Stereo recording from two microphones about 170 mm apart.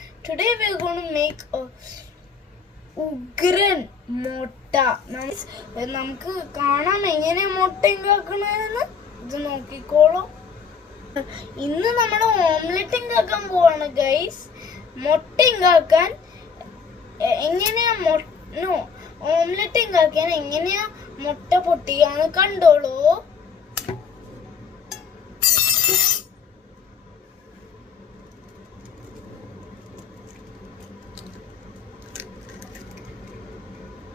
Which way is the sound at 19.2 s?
25° right (ahead or behind).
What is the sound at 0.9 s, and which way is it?
A woman's voice, 20° right (ahead or behind).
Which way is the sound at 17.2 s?
20° right (ahead or behind).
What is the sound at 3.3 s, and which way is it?
A woman's voice, 20° right (ahead or behind).